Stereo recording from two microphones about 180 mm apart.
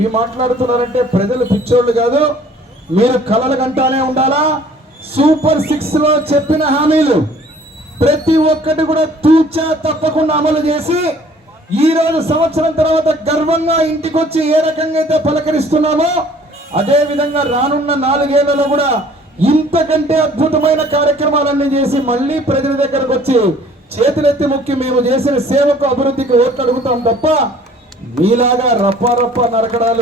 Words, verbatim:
ఈ మాట్లాడుతున్నారంటే ప్రజలు పిచ్చోళ్ళు కాదు, మీరు కలలు కంటానే ఉండాలా. సూపర్ సిక్స్ లో చెప్పిన హామీలు ప్రతి ఒక్కటి కూడా తూచా తప్పకుండా అమలు చేసి ఈ రోజు సంవత్సరం తర్వాత గర్వంగా ఇంటికి వచ్చి ఏ రకంగా అయితే పలకరిస్తున్నామో అదే విధంగా రానున్న నాలుగేళ్లలో కూడా ఇంతకంటే అద్భుతమైన కార్యక్రమాలన్నీ చేసి మళ్ళీ ప్రజల దగ్గరకు వచ్చి చేతులెత్తి మొక్కి మేము చేసిన సేవకు అభివృద్ధికి ఓట్లు అడుగుతాం తప్ప మీలాగా రప్ప రప్ప నరకడాలు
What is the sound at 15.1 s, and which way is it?
A man's voice, 35° right (ahead or behind).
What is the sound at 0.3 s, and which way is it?
Speech, 35° right (ahead or behind).